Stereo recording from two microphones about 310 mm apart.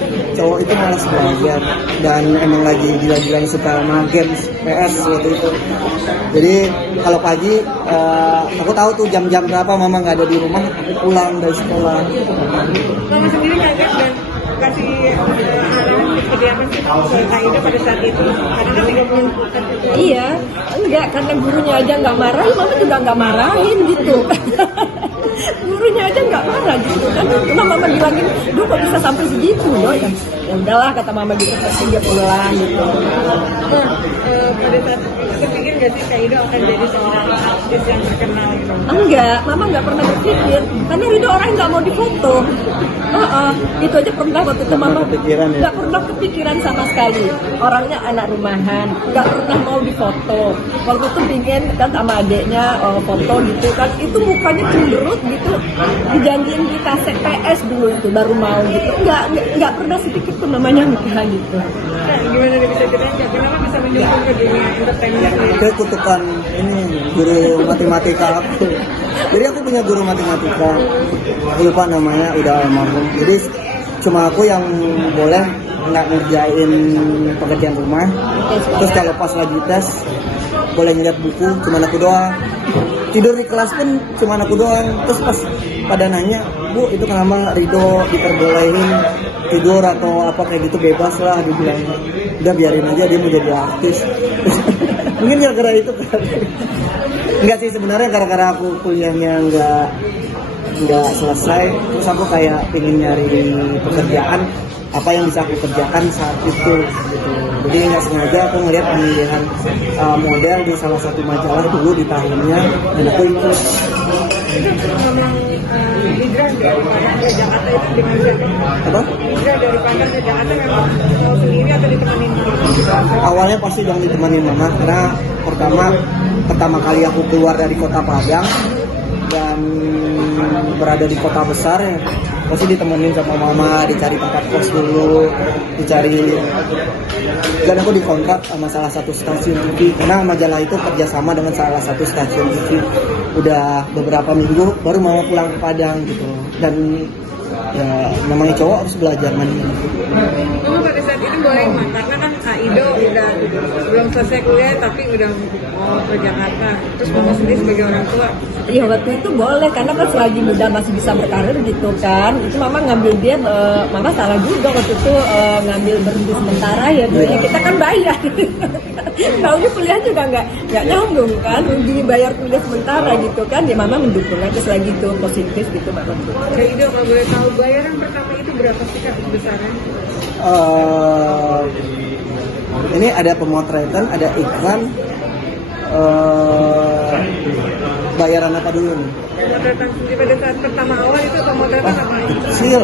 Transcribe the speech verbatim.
Cowok itu malas belajar dan emang lagi gila-gilaan suka sama games P S waktu itu. Jadi kalau pagi uh, aku tahu tuh jam-jam berapa mama nggak ada di rumah, aku pulang dari sekolah. Mama sendiri kaget dan kasih arahan seperti apa sih Kak Ida pada saat itu? Karena kan tiga puluh Iya, enggak, karena gurunya aja nggak marah, mama juga nggak marahin gitu. Gurunya aja nggak marah gitu kan, cuma mama bilangin, lu kok bisa sampai segitu loh ya? Ya udahlah kata mama gitu, pasti dia pulang gitu. Nah, uh, pada saat itu kepikir nggak sih Kak Ida akan jadi seorang artis yang terkenal gitu? Enggak, mama nggak pernah berpikir, karena Ida orang nggak mau difoto. Uh -uh, itu aja pernah waktu itu mama nggak pernah kepikiran sama sekali. Orangnya anak rumahan, nggak pernah mau difoto. Waktu itu pingin kan sama adeknya oh, foto gitu kan, itu mukanya cemberut gitu, dijanjiin di kaset P S dulu itu baru mau gitu. Nggak nggak, nggak pernah sedikit pun namanya nikah gitu. Nah, gimana nih bisa cerita kenapa bisa menyumbang ke dunia entertainment? Itu kutukan ini guru matematika aku. Jadi aku punya guru matematika, aku lupa namanya, udah almarhum. Jadi cuma aku yang boleh nggak ngerjain pekerjaan rumah. Terus kalau pas lagi tes boleh ngeliat buku, cuma aku doang. Tidur di kelas pun cuma aku doang. Terus pas pada nanya, Bu itu kenapa Ridho diperbolehin tidur atau apa kayak gitu, bebas lah dibilang. Udah biarin aja dia mau jadi artis. Mungkin gara-gara itu kan. Enggak sih sebenarnya, gara-gara aku kuliahnya enggak enggak selesai, terus aku kayak pengen nyari pekerjaan apa yang bisa aku kerjakan saat itu gitu. Jadi nggak sengaja aku ngeliat pemilihan uh, model di salah satu majalah dulu di tahunnya, dan aku ikut. Itu memang uh, hijrah dari Padang ke Jakarta itu dengan siapa? Apa? Hijrah dari Padang ke Jakarta memang mau sendiri atau ditemani mama? Awalnya pasti dong ditemani mama, karena pertama pertama kali aku keluar dari kota Padang dan berada di kota besar ya, pasti ditemenin sama mama, dicari tempat kos dulu, dicari, dan aku dikontrak sama salah satu stasiun T V, karena majalah itu kerjasama dengan salah satu stasiun T V. Udah beberapa minggu baru mau pulang ke Padang gitu, dan ya namanya cowok harus belajar mandiri. Kamu pada saat itu boleh mah, karena kan Kak Ido udah belum selesai kuliah tapi udah mau ke Jakarta. Terus mama sendiri sebagai orang tua, iya waktu itu boleh karena kan selagi muda masih bisa berkarir gitu kan. Itu mama ngambil dia, uh, mama salah juga waktu itu uh, ngambil berhenti sementara ya. Dulu kita kan bayar. Tahunya kuliah juga nggak nggak nyambung kan, jadi bayar kuliah sementara gitu kan. Ya mama mendukung aja selagi itu positif gitu Mbak. Kak Ido kalau boleh tahu bayaran pertama itu berapa sih Kak besarnya? Uh, ini ada pemotretan, ada iklan. Uh, bayaran apa dulu nih? Pemotretan sendiri pada saat pertama awal itu pemotretan oh, apa? Kecil.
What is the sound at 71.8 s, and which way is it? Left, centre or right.
A man's voice, centre.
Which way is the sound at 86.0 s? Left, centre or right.
Centre.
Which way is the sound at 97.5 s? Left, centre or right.
Centre.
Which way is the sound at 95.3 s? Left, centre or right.
Centre.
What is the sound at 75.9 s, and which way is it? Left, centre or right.
A man's voice, centre.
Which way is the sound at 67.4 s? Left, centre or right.
Centre.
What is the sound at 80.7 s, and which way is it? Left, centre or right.
A man's voice, centre.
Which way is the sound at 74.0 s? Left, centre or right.
Centre.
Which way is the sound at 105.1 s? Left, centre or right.
Centre.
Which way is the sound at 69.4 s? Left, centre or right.
Centre.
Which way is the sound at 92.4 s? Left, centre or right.
Centre.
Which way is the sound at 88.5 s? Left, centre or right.
Centre.